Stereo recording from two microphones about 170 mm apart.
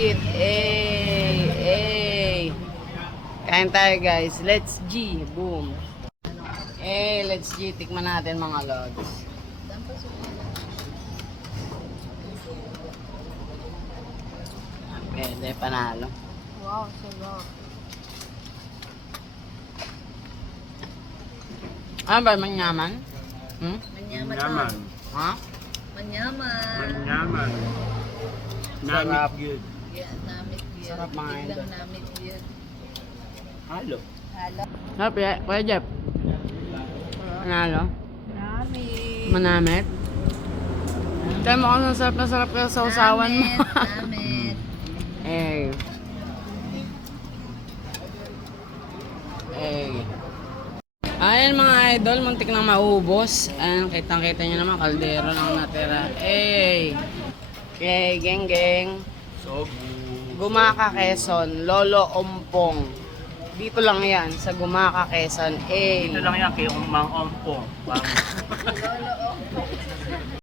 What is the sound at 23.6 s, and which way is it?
Speech, 10° right (ahead or behind).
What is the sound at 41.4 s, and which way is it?
Speech, 10° left (ahead or behind).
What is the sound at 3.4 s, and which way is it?
Speech, centre (ahead or behind).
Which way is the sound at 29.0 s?
5° right (ahead or behind).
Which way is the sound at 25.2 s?
Centre (ahead or behind).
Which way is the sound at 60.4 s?
Centre (ahead or behind).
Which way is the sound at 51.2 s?
30° left (ahead or behind).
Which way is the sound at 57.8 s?
5° left (ahead or behind).